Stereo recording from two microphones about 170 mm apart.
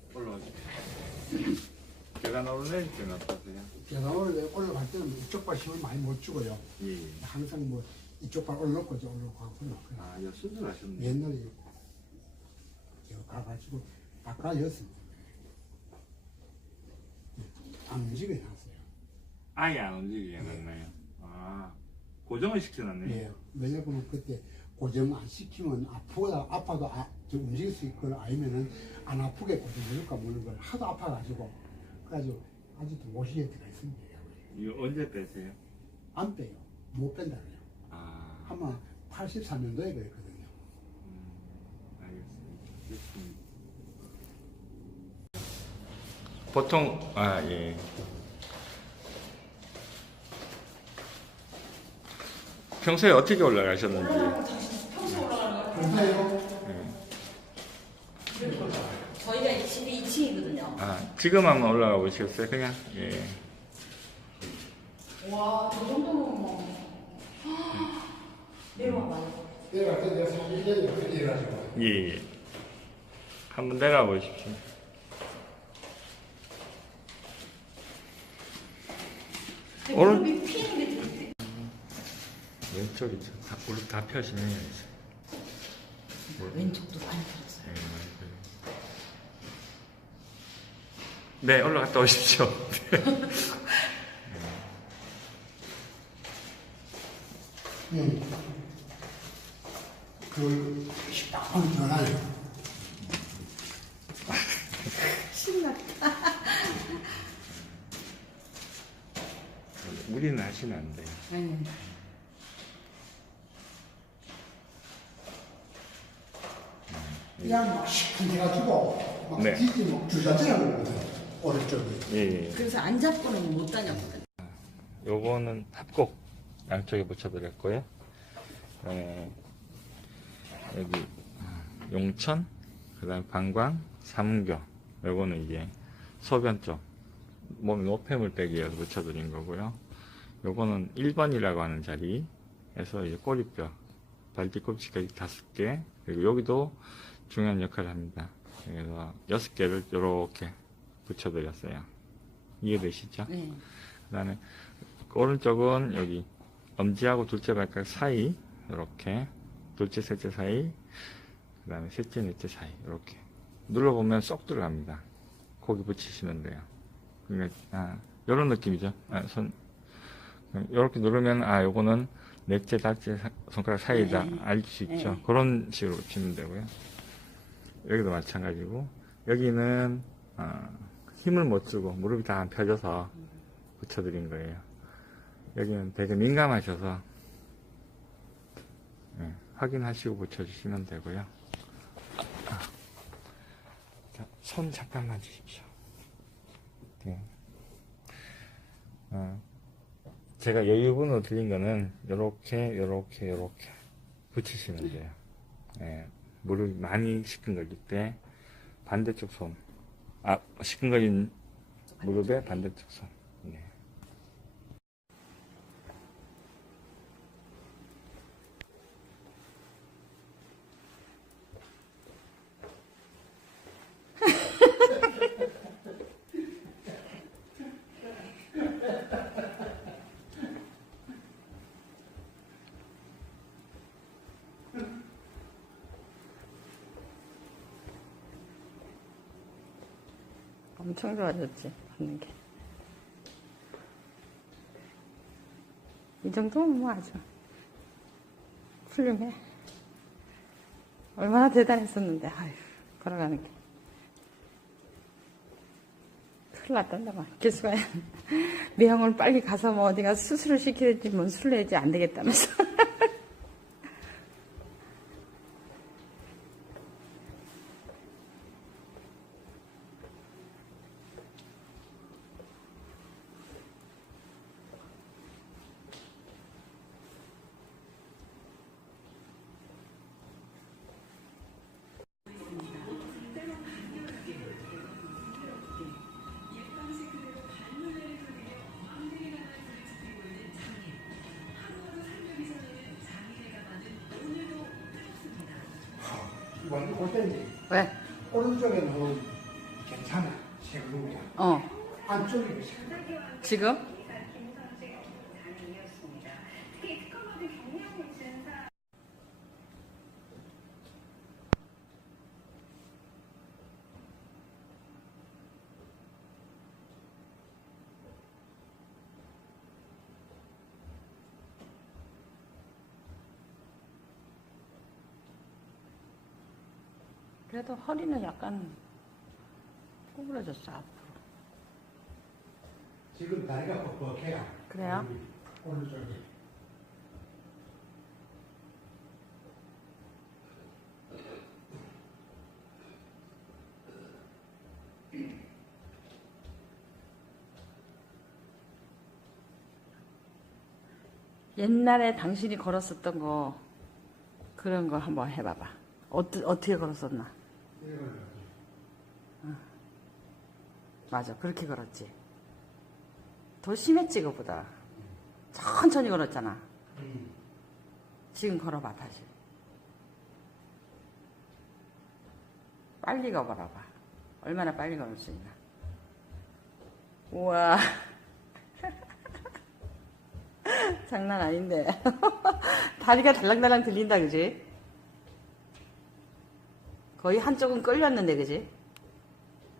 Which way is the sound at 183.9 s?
15° right (ahead or behind).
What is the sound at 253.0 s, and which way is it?
Speech, 15° right (ahead or behind).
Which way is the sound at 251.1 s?
15° right (ahead or behind).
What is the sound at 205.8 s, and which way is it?
Speech, 5° left (ahead or behind).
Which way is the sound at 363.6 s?
15° left (ahead or behind).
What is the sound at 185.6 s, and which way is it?
Speech, 15° right (ahead or behind).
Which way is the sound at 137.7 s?
5° right (ahead or behind).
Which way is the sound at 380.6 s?
15° left (ahead or behind).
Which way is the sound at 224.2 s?
20° right (ahead or behind).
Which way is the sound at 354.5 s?
5° left (ahead or behind).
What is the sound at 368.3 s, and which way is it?
A man's voice, 10° left (ahead or behind).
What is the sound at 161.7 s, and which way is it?
Speech, centre (ahead or behind).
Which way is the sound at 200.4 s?
25° left (ahead or behind).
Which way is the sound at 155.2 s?
Centre (ahead or behind).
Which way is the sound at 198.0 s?
5° left (ahead or behind).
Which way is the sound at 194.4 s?
Centre (ahead or behind).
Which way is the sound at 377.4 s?
10° left (ahead or behind).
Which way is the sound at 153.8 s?
Centre (ahead or behind).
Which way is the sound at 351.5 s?
5° left (ahead or behind).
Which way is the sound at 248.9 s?
20° right (ahead or behind).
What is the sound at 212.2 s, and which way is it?
Speech, 20° left (ahead or behind).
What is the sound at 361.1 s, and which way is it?
A man's voice, 20° left (ahead or behind).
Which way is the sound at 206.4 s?
10° left (ahead or behind).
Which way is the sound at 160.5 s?
Centre (ahead or behind).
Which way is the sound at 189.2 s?
10° right (ahead or behind).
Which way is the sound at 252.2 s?
15° right (ahead or behind).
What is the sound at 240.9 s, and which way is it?
A woman's voice, 15° right (ahead or behind).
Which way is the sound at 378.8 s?
15° left (ahead or behind).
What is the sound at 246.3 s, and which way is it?
A woman's voice, 15° right (ahead or behind).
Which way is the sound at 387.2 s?
20° left (ahead or behind).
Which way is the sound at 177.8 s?
15° right (ahead or behind).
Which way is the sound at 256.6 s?
15° right (ahead or behind).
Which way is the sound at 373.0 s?
10° left (ahead or behind).